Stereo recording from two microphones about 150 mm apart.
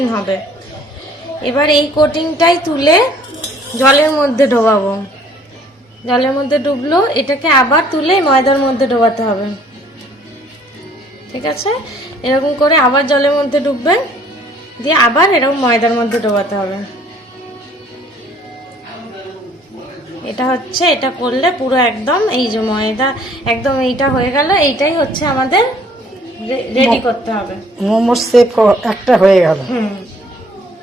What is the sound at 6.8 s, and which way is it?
A woman's voice, 25° left (ahead or behind).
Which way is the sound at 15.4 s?
25° left (ahead or behind).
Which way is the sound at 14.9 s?
30° left (ahead or behind).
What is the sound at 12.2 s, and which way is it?
A woman's voice, 25° left (ahead or behind).